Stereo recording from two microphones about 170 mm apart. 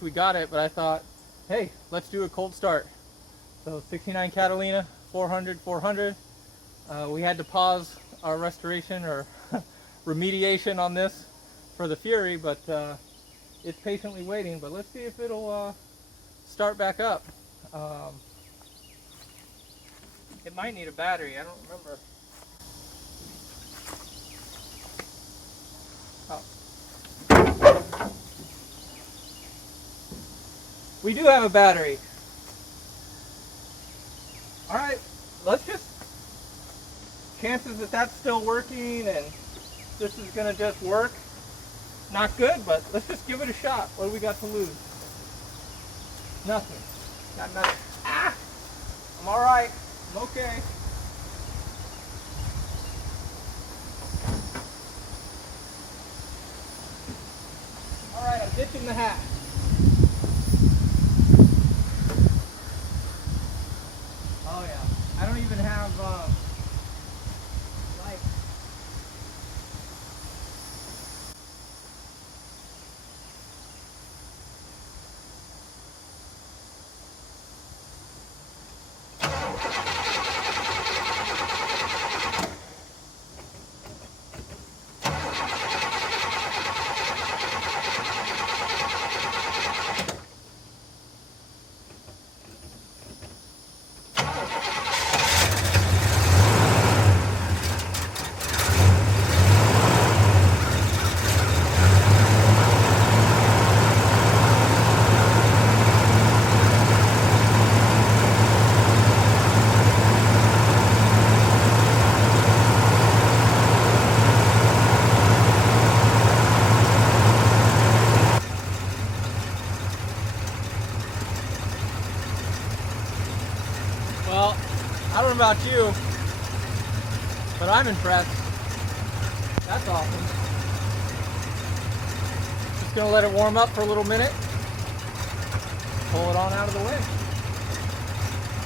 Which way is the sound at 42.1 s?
15° left (ahead or behind).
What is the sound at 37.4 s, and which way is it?
Speech, 10° left (ahead or behind).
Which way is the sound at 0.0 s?
25° left (ahead or behind).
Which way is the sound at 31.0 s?
25° left (ahead or behind).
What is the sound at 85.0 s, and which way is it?
Vehicle, centre (ahead or behind).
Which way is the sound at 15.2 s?
15° left (ahead or behind).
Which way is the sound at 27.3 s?
5° left (ahead or behind).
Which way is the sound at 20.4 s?
5° left (ahead or behind).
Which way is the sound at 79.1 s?
Centre (ahead or behind).